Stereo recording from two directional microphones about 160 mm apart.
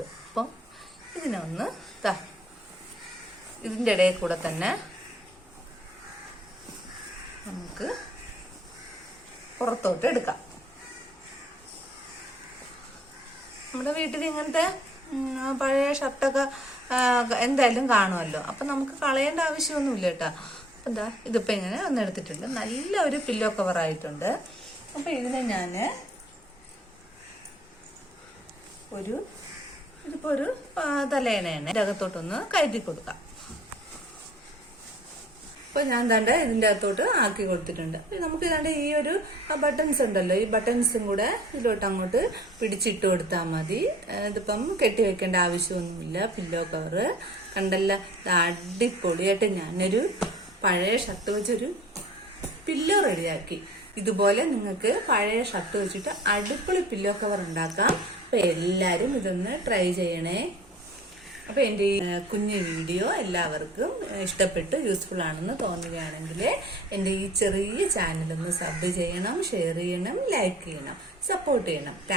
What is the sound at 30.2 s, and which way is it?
Speech, 10° left (ahead or behind).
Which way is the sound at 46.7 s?
90° right.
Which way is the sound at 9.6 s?
15° left (ahead or behind).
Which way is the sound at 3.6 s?
5° right (ahead or behind).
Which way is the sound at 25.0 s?
Centre (ahead or behind).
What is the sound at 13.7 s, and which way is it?
A woman's voice, 10° left (ahead or behind).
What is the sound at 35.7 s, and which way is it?
A woman's voice, 80° right.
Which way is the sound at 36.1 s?
90° right.